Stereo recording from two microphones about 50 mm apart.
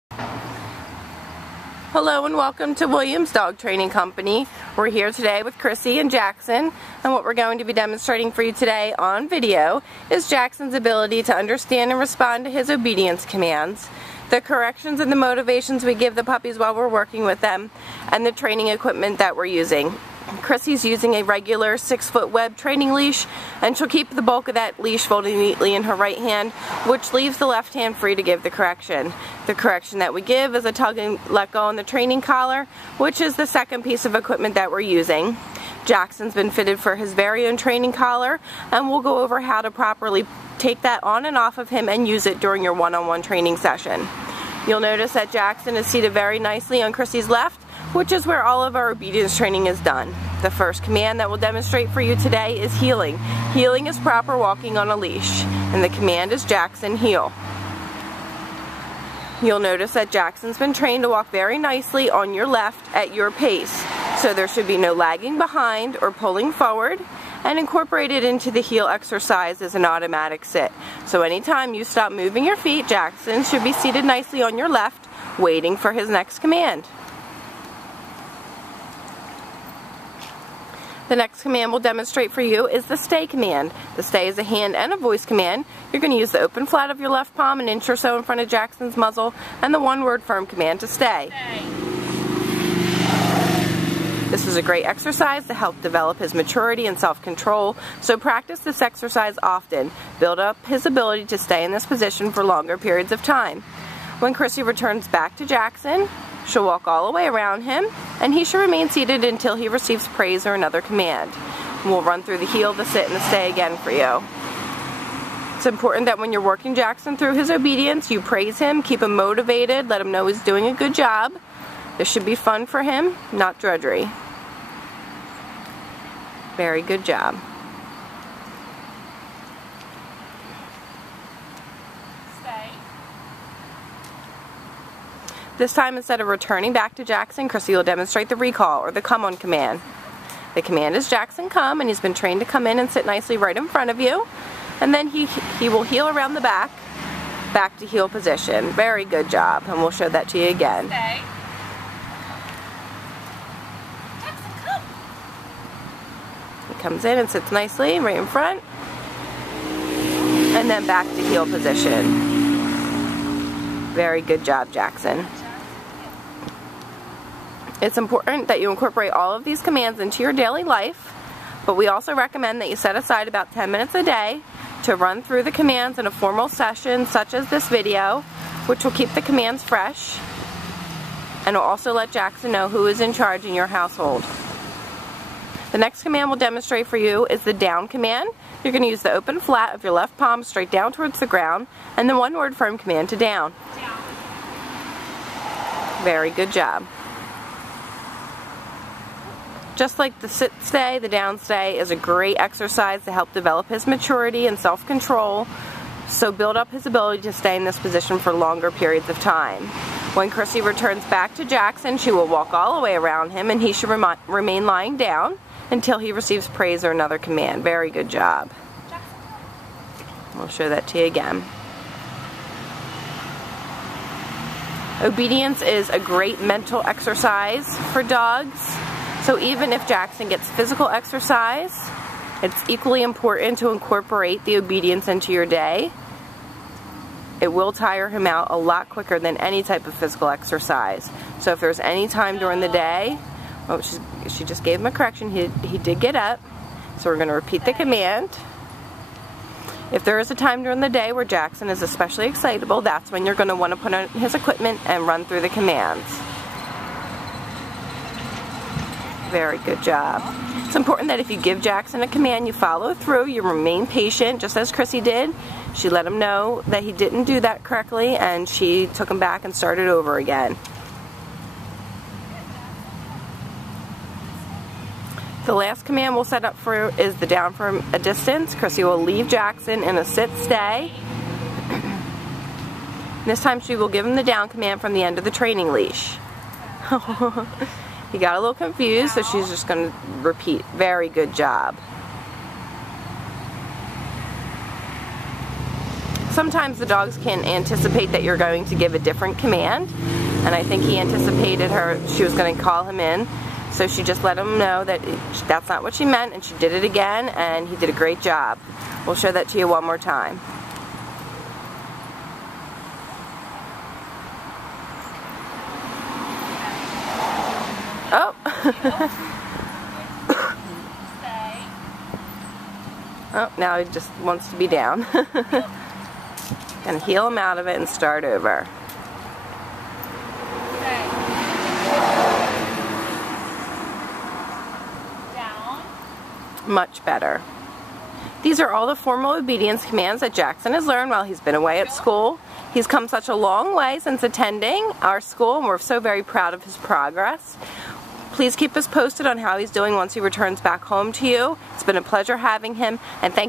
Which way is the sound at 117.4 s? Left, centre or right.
Right.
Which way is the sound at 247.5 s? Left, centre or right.
Right.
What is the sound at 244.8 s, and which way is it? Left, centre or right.
Speech, right.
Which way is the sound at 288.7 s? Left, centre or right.
Right.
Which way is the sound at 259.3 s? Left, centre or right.
Centre.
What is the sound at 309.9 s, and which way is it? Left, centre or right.
Speech, right.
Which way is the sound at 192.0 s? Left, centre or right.
Right.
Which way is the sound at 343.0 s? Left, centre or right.
Right.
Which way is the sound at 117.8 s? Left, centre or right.
Right.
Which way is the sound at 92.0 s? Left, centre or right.
Right.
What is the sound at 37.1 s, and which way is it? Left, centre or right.
A woman's voice, right.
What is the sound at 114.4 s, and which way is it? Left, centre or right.
Vehicle, left.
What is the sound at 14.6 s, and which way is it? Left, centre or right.
Speech, right.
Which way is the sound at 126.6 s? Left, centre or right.
Centre.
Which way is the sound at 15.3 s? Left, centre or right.
Centre.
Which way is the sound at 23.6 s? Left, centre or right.
Right.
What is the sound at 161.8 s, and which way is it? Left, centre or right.
Vehicle, left.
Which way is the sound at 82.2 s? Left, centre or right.
Right.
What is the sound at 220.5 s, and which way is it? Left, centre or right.
Speech, right.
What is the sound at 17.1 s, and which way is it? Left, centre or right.
Speech, centre.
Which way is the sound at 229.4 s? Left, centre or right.
Right.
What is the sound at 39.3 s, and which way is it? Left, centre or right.
Speech, right.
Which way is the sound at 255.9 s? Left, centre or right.
Left.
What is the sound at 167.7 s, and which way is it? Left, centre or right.
Speech, right.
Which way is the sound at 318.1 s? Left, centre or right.
Right.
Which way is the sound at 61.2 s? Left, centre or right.
Right.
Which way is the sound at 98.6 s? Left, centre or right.
Right.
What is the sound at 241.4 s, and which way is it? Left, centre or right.
Speech, right.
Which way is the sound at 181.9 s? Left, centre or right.
Right.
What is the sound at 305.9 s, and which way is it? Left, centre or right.
Speech, right.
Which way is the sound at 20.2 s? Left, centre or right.
Right.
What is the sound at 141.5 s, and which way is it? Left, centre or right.
Speech, right.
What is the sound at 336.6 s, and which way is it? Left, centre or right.
Speech, centre.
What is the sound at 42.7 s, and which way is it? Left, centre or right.
Speech, centre.